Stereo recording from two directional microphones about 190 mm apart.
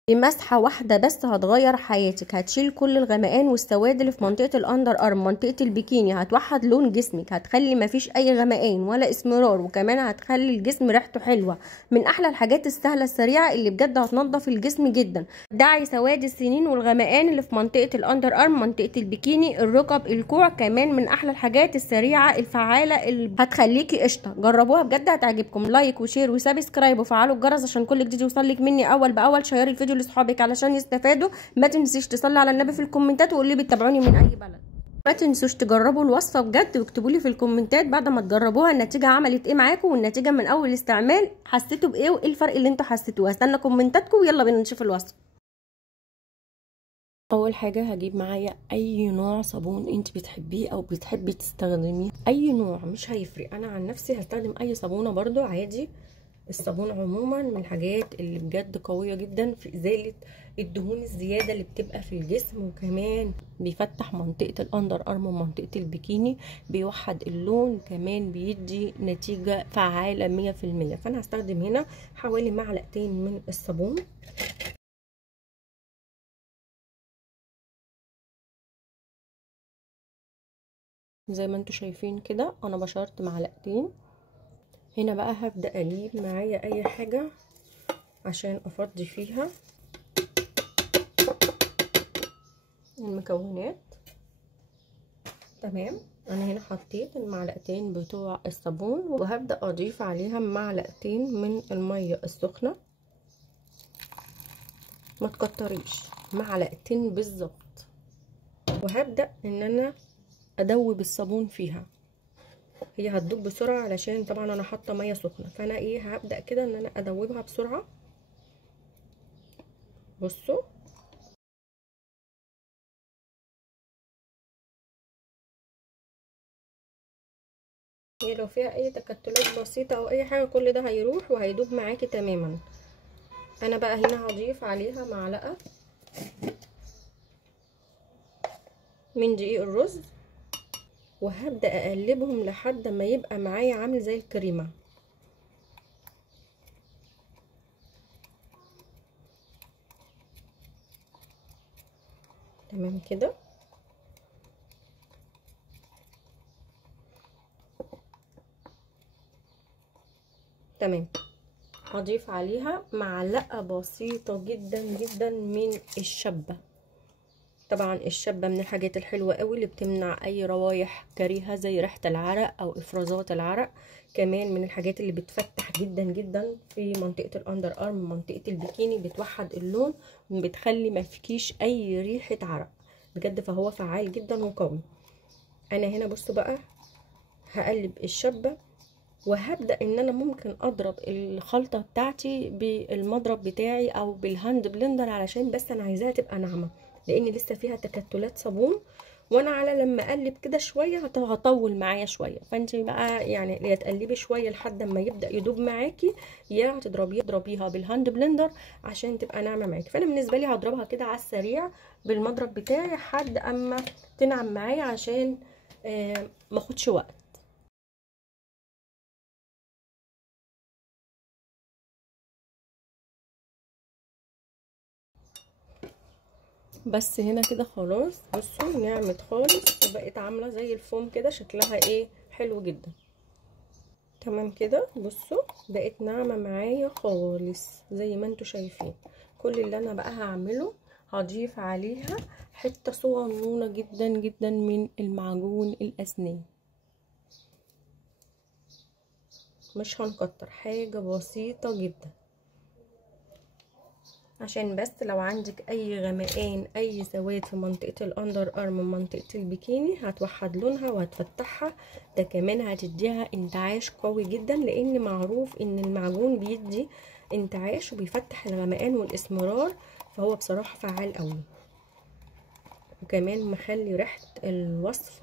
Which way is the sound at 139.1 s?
35° right (ahead or behind).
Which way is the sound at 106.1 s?
25° right (ahead or behind).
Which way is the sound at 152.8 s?
35° right (ahead or behind).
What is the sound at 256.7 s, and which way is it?
Speech, 20° right (ahead or behind).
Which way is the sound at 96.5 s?
35° right (ahead or behind).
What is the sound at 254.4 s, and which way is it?
Speech, 10° left (ahead or behind).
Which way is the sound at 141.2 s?
35° right (ahead or behind).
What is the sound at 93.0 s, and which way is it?
Speech, 20° right (ahead or behind).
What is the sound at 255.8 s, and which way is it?
Speech, centre (ahead or behind).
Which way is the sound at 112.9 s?
40° right (ahead or behind).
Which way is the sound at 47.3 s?
25° right (ahead or behind).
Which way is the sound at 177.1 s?
40° right (ahead or behind).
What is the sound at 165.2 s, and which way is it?
Speech, 45° right (ahead or behind).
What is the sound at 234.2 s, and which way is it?
Speech, 35° right (ahead or behind).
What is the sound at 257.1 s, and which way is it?
Speech, 40° right (ahead or behind).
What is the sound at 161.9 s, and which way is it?
Speech, 25° right (ahead or behind).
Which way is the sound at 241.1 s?
10° left (ahead or behind).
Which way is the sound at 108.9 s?
40° right (ahead or behind).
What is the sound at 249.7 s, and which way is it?
Speech, 30° right (ahead or behind).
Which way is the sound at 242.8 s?
20° right (ahead or behind).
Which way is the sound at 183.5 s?
35° right (ahead or behind).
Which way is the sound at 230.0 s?
35° right (ahead or behind).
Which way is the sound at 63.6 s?
30° right (ahead or behind).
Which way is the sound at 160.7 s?
35° right (ahead or behind).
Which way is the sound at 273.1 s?
35° right (ahead or behind).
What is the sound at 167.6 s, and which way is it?
Speech, 40° right (ahead or behind).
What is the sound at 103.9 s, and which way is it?
Crumpling, 20° right (ahead or behind).